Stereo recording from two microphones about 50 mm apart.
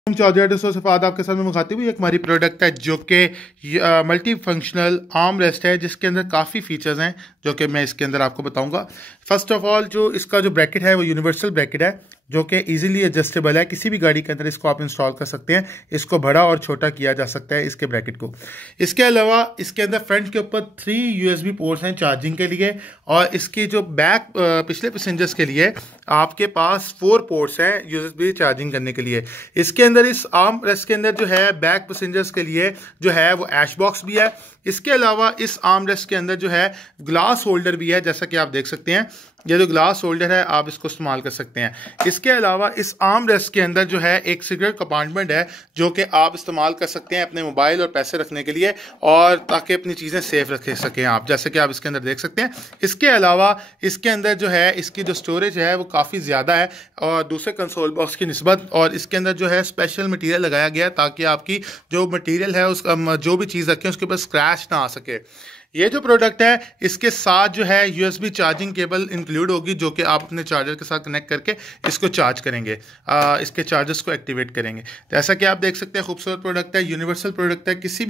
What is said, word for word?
चौधरी दोस्तों सफ़ाद आपके साथ में मुखातिब हुई। एक हमारी प्रोडक्ट है जो कि मल्टी फंक्शनल आर्म रेस्ट है, जिसके अंदर काफ़ी फीचर्स हैं जो कि मैं इसके अंदर आपको बताऊंगा। फर्स्ट ऑफ ऑल जो इसका जो ब्रैकेट है वो यूनिवर्सल ब्रैकेट है जो कि इजीली एडजस्टेबल है। किसी भी गाड़ी के अंदर इसको आप इंस्टॉल कर सकते हैं, इसको बड़ा और छोटा किया जा सकता है इसके ब्रैकेट को। इसके अलावा इसके अंदर फ्रंट के ऊपर थ्री यूएसबी पोर्ट्स हैं चार्जिंग के लिए, और इसकी जो बैक पिछले पैसेंजर्स के लिए आपके पास फोर पोर्ट्स हैं यूएसबी चार्जिंग करने के लिए। इसके अंदर इस आर्म रेस्ट के अंदर जो है बैक पैसेंजर्स के लिए जो है वो ऐश बॉक्स भी है। इसके अलावा इस आर्म रेस्ट के अंदर जो है ग्लास होल्डर भी है, जैसा कि आप देख सकते हैं ये जो ग्लास होल्डर है आप इसको इस्तेमाल कर सकते हैं। इसके अलावा इस आर्म रेस्ट के अंदर जो है एक सिक्योर कंपार्टमेंट है जो कि आप इस्तेमाल कर सकते हैं अपने मोबाइल और पैसे रखने के लिए, और ताकि अपनी चीज़ें सेफ रख सकें आप, जैसे कि आप इसके अंदर देख सकते हैं। इसके अलावा इसके अंदर जो है इसकी जो स्टोरेज है वो काफ़ी ज़्यादा है और दूसरे कंसोल बॉक्स की निस्बत, और इसके अंदर जो है स्पेशल मटीरियल लगाया गया ताकि आपकी जो मटीरियल है उसका जो भी चीज़ रखें उसके ऊपर स्क्रैच ना आ सके। ये जो प्रोडक्ट है इसके साथ जो है यूएसबी चार्जिंग केबल इंक्लूड होगी जो कि आप अपने चार्जर के साथ कनेक्ट करके इसको चार्ज करेंगे, आ, इसके चार्जर्स को एक्टिवेट करेंगे। तो ऐसा कि आप देख सकते हैं खूबसूरत प्रोडक्ट है, यूनिवर्सल प्रोडक्ट है, किसी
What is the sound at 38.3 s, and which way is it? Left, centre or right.
A man's voice, centre.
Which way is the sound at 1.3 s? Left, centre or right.
Left.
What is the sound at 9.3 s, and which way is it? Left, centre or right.
Speech, left.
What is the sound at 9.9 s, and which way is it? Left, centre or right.
Speech, left.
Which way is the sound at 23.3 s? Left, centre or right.
Left.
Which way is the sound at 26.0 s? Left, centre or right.
Left.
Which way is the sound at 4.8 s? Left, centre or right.
Centre.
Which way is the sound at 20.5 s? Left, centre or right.
Right.